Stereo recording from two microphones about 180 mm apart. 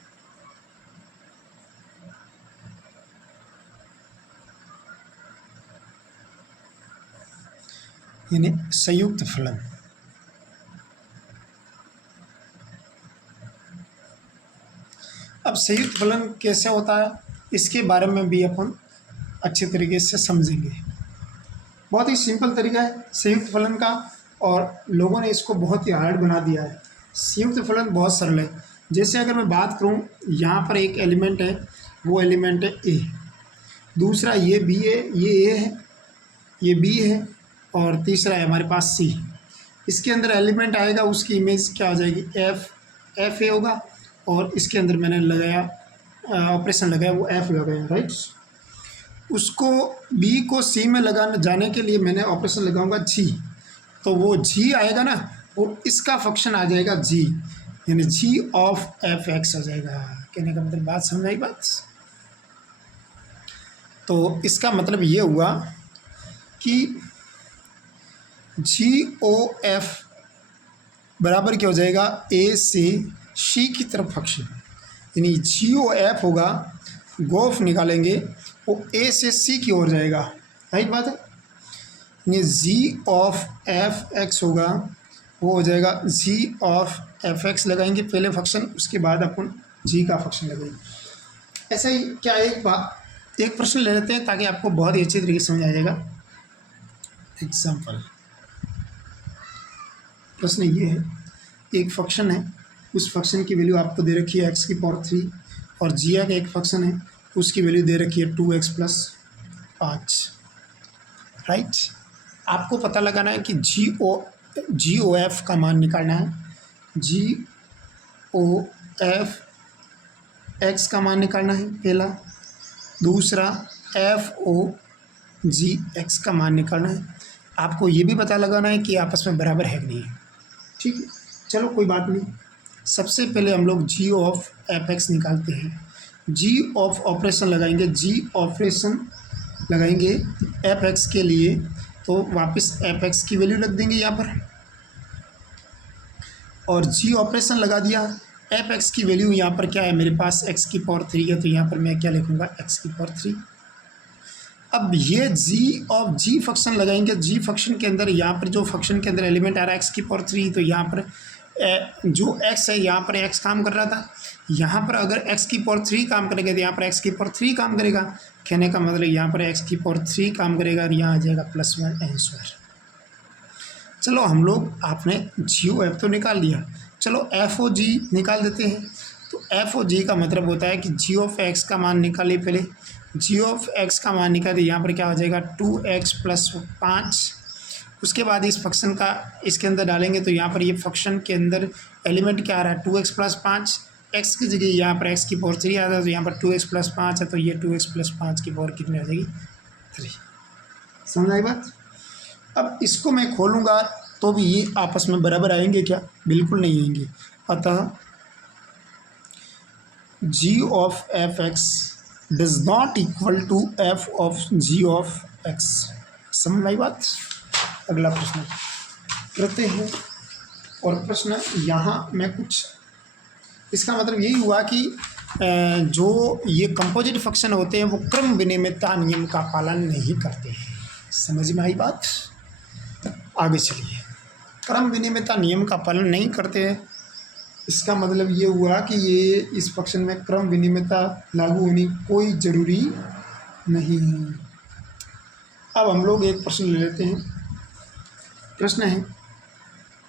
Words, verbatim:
यानी संयुक्त फलन। अब संयुक्त फलन कैसे होता है इसके बारे में भी अपन अच्छे तरीके से समझेंगे। बहुत ही सिंपल तरीका है संयुक्त फलन का, और लोगों ने इसको बहुत ही हार्ड बना दिया है। संयुक्त फलन बहुत सरल है। जैसे अगर मैं बात करूं, यहाँ पर एक एलिमेंट है, वो एलिमेंट है ए, दूसरा ये बी है, ये ए है, ये बी है, और तीसरा है हमारे पास सी। इसके अंदर एलिमेंट आएगा, उसकी इमेज क्या हो जाएगी, एफ एफ ए होगा, और इसके अंदर मैंने लगाया ऑपरेशन लगाया वो एफ लगाया, राइट। उसको बी को सी में लगाने जाने के लिए मैंने ऑपरेशन लगाऊंगा जी, तो वो जी आएगा ना, और इसका फंक्शन आ जाएगा जी, यानी जी ऑफ एफ एक्स आ जाएगा। कहने का मतलब बात समझ आई बात। तो इसका मतलब ये हुआ कि जी ओ एफ बराबर क्या हो जाएगा, ए से सी की तरफ फंक्शन, यानी जी ओ एफ होगा, गोफ निकालेंगे वो ए से सी की ओर जाएगा, राइट बात है। यानी जी ऑफ एफ एक्स होगा, वो हो जाएगा जी ऑफ एफ एक्स लगाएंगे पहले फंक्शन, उसके बाद अपन जी का फंक्शन लगाएंगे। ऐसा ही क्या एक बात एक प्रश्न ले लेते हैं ताकि आपको बहुत ही अच्छी तरीके से समझ आ जाएगा। एग्जाम्पल, प्रश्न ये है, एक फंक्शन है, उस फंक्शन की वैल्यू आपको दे रखी है एक्स की पावर थ्री, और जी का एक फंक्शन है, उसकी वैल्यू दे रखी है टू एक्स प्लस पाँच, राइट। आपको पता लगाना है कि जी ओ जी ओ एफ का मान निकालना है। जी ओ एफ एक्स का मान निकालना है पहला, दूसरा एफ ओ जी एक्स का मान निकालना है। आपको ये भी पता लगाना है कि आपस में बराबर है कि नहीं है, ठीक है। चलो कोई बात नहीं, सबसे पहले हम लोग जी ऑफ एफ एक्स निकालते हैं। जी ऑफ ऑपरेशन लगाएंगे, जी ऑपरेशन लगाएंगे एफ एक्स के लिए, तो वापस एफ एक्स की वैल्यू रख देंगे यहाँ पर, और जी ऑपरेशन लगा दिया, एफ एक्स की वैल्यू यहाँ पर क्या है मेरे पास, एक्स की पावर थ्री है, तो यहाँ पर मैं क्या लिखूँगा, एक्स की पावर थ्री। अब ये जी ऑफ जी फंक्शन लगाएंगे, जी फंक्शन के अंदर यहाँ पर जो फंक्शन के अंदर एलिमेंट आ रहा है एक्स की पावर थ्री, तो यहाँ पर जो x है यहाँ पर x काम कर रहा था, यहाँ पर अगर x की पावर थ्री काम करेगा तो यहाँ पर x की पावर थ्री काम करेगा। कहने का मतलब यहाँ पर x की पावर थ्री काम करेगा और यहाँ आ जाएगा प्लस वन आंसर। चलो हम लोग आपने जी ओ एफ तो निकाल लिया, चलो एफ ओ जी निकाल देते हैं। तो एफ ओ जी का मतलब होता है कि जी ऑफ एक्स का मान निकालिए पहले, जी ऑफ एक्स का मान निकालिए, यहाँ पर क्या हो जाएगा टू एक्स प्लस पाँच। उसके बाद इस फंक्शन का इसके अंदर डालेंगे तो यहाँ पर ये फंक्शन के अंदर एलिमेंट क्या आ रहा है, टू एक्स प्लस पाँच, एक्स की जगह यहाँ पर एक्स की पावर थ्री आता है, तो यहाँ पर टू एक्स प्लस पाँच है, तो ये टू एक्स प्लस पाँच की पावर कितनी आ जाएगी, थ्री। समझ आई बात। अब इसको मैं खोलूँगा तो भी ये आपस में बराबर आएंगे क्या, बिल्कुल नहीं आएंगे। अतः जी of F x does not equal to F of ji of x. समझ आई बात। अगला प्रश्न करते हैं, और प्रश्न यहाँ मैं कुछ इसका मतलब यही हुआ कि जो ये कंपोजिट फंक्शन होते हैं वो क्रम विनिमयता नियम का पालन नहीं करते हैं। समझ में आई बात। आगे चलिए, क्रम विनिमयता नियम का पालन नहीं करते हैं, इसका मतलब ये हुआ कि ये इस फंक्शन में क्रम विनिमयता लागू होनी कोई ज़रूरी नहीं है। अब हम लोग एक प्रश्न ले लेते हैं। प्रश्न है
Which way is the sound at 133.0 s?
50° right (ahead or behind).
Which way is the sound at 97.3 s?
50° right (ahead or behind).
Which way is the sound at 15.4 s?
50° right (ahead or behind).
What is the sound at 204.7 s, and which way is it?
Speech, 30° right (ahead or behind).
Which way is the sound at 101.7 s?
50° right (ahead or behind).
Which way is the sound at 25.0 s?
45° right (ahead or behind).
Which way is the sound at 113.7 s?
35° right (ahead or behind).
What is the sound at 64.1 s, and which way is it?
Speech, 45° right (ahead or behind).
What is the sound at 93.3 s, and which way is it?
A man's voice, 40° right (ahead or behind).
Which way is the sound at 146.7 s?
50° right (ahead or behind).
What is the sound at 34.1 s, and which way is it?
Speech, 60° right (ahead or behind).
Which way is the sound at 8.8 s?
70° right (ahead or behind).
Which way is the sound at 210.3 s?
35° right (ahead or behind).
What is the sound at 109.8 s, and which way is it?
Speech, 50° right (ahead or behind).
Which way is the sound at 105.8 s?
55° right (ahead or behind).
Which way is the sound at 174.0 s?
50° right (ahead or behind).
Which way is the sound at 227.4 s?
40° right (ahead or behind).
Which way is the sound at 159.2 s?
50° right (ahead or behind).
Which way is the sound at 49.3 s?
55° right (ahead or behind).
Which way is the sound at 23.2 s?
45° right (ahead or behind).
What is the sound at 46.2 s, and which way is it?
Speech, 60° right (ahead or behind).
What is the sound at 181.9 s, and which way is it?
Speech, 50° right (ahead or behind).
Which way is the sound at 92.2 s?
50° right (ahead or behind).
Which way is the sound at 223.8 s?
55° right (ahead or behind).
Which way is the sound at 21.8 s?
65° right (ahead or behind).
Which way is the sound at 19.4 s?
60° right (ahead or behind).